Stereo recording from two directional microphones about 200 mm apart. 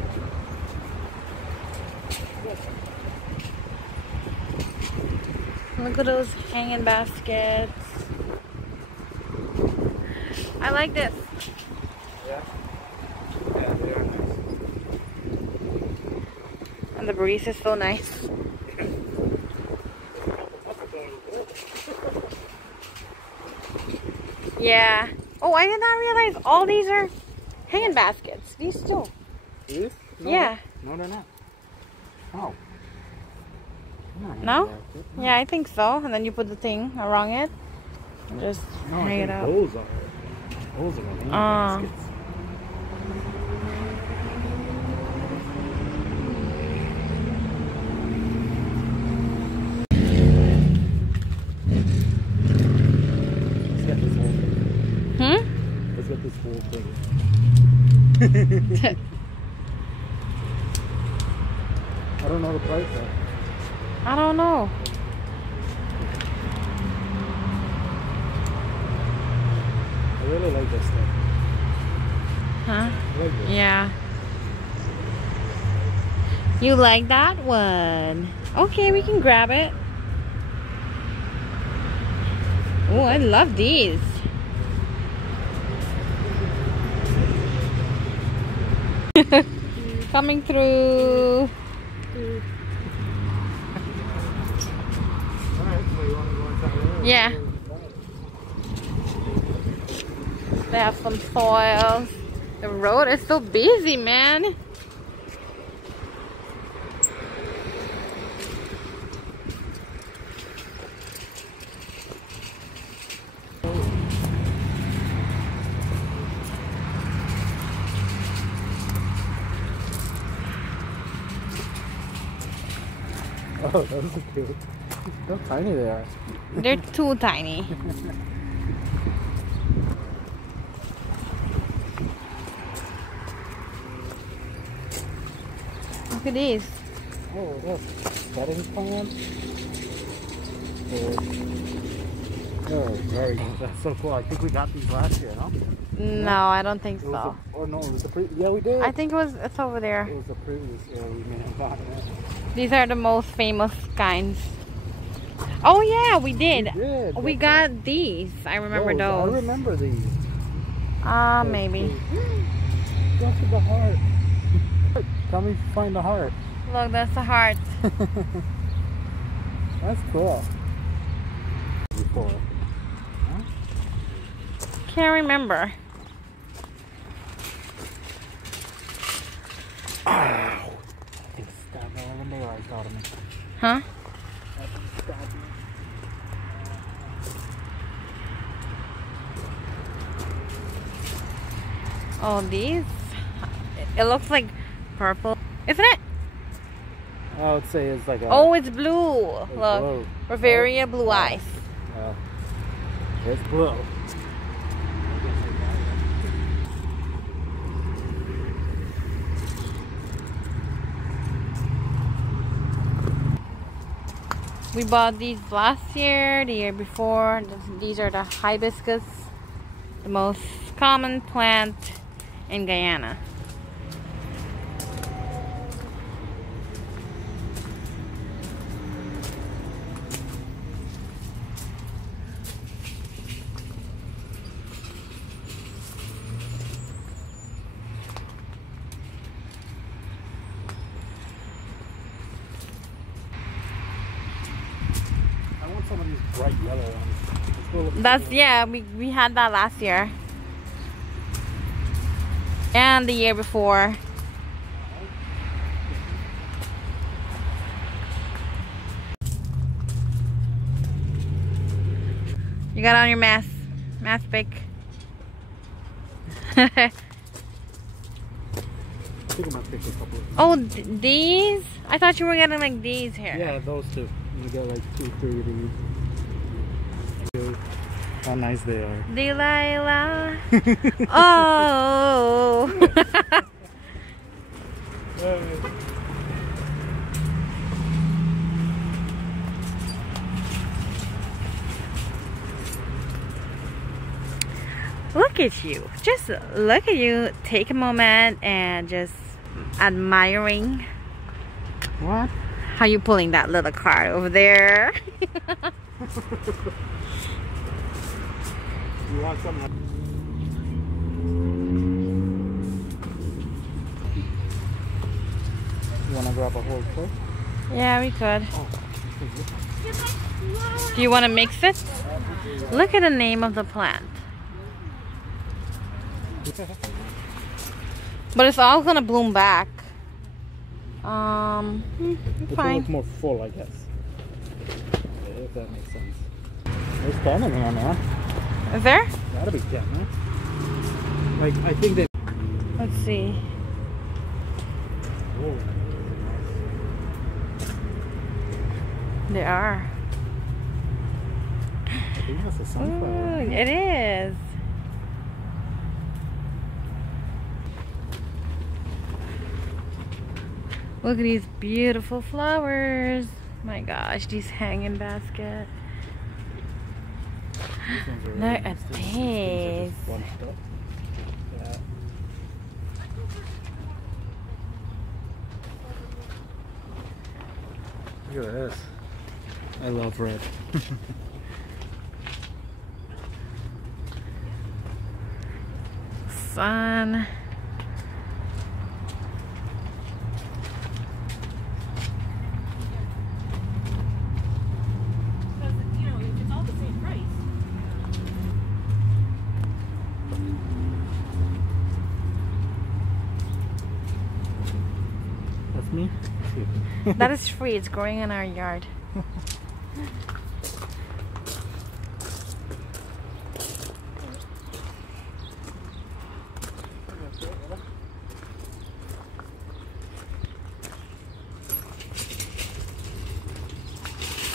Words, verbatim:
Look at those hanging baskets. I like this. Yeah. Yeah, they are nice. And the breeze is so nice. Yeah. Oh, I did not realize all these are hanging baskets. These too. These? No, yeah. No, they're not. Oh. No? no? Yeah, I think so. And then you put the thing around it. And just no, hang it up. Those are, those are hanging uh. baskets. This whole thing. I don't know the price though. I don't know. I really like this stuff. Huh? I like this. Yeah. You like that one? Okay, we can grab it. Oh, I love these. Coming through. Yeah. They have some soils. The road is so busy, man. Oh, those are cute. How tiny they are. They're too tiny. Look at these. Oh, that's setting plants. Oh, very good. That's so cool. I think we got these last year, no? No, I don't think so. A, oh no, it was the pre yeah, we did. I think it was. It's over there. It was the previous year we may have bought it. These are the most famous kinds. Oh yeah, we did. We, did. we got these. I remember those. those. I remember these. Ah, uh, maybe. Look at the heart. Tell me find the heart. Look, that's the heart. That's cool. Before. Huh? Can't remember. Huh? Oh, these? It looks like purple, isn't it? I would say it's like a... Oh, it's blue. It's Look, blue. Riveria blue oh. ice. Oh. It's blue. We bought these last year, the year before. These are the hibiscus The most common plant in Guyana. Some of these bright yellow ones. That's, yeah, we, we had that last year. And the year before. You got on your mask. Mask pick. Oh, th these? I thought you were getting like these here. Yeah, those two. You get like two, three of these. How nice they are. Delilah. Oh. Look at you. Just look at you. Take a moment and just admiring. What? How you pulling that little cart over there? You want something? You want to grab a whole tray? Yeah, we could. Oh. Do you want to mix it? Look at the name of the plant. But it's all gonna bloom back. Um, hmm, fine. Look more full, I guess. If that makes sense. There's ten in here, man. Is there? Gotta be ten, man. Like, I think that. Let's see. Whoa. They are. I think that's a sunflower. Ooh, it is. Look at these beautiful flowers. My gosh, these hanging basket. Look at these. Yeah. Look at this. I love red. Sun. Me? That is free. It's growing in our yard.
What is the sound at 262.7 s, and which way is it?
Speech, 10° left (ahead or behind).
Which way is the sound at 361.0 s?
20° left (ahead or behind).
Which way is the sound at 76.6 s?
35° left (ahead or behind).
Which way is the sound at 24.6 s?
10° left (ahead or behind).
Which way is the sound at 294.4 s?
15° left (ahead or behind).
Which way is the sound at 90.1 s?
25° left (ahead or behind).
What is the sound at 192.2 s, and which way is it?
Speech, centre (ahead or behind).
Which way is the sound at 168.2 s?
25° right (ahead or behind).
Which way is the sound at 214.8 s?
Centre (ahead or behind).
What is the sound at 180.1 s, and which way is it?
Groan, 45° right (ahead or behind).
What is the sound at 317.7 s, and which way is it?
Speech, 15° left (ahead or behind).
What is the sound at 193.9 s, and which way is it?
Speech, 5° left (ahead or behind).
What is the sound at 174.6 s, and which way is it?
A woman's voice, 10° left (ahead or behind).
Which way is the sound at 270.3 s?
20° left (ahead or behind).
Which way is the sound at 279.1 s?
5° left (ahead or behind).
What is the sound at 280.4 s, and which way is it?
Speech, 50° left (ahead or behind).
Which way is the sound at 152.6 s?
Centre (ahead or behind).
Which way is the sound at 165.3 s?
25° right (ahead or behind).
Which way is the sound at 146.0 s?
5° left (ahead or behind).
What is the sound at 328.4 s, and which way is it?
Speech, 15° left (ahead or behind).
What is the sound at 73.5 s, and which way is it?
Speech, 25° left (ahead or behind).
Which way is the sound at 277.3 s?
50° left (ahead or behind).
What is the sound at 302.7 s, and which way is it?
Speech, 20° left (ahead or behind).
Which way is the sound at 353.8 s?
10° left (ahead or behind).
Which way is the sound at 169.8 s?
40° right (ahead or behind).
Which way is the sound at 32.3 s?
10° left (ahead or behind).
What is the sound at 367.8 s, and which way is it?
Speech, centre (ahead or behind).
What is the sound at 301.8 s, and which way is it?
Vehicle, 10° left (ahead or behind).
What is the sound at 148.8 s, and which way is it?
Speech, centre (ahead or behind).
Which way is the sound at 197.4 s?
45° right (ahead or behind).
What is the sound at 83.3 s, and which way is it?
Speech, 45° left (ahead or behind).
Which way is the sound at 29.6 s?
50° left (ahead or behind).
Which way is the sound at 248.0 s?
10° left (ahead or behind).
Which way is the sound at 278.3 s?
35° left (ahead or behind).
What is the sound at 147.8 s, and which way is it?
Speech, 50° right (ahead or behind).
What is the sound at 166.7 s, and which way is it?
Speech, 10° left (ahead or behind).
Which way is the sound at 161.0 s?
15° left (ahead or behind).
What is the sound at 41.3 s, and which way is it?
Speech, 5° left (ahead or behind).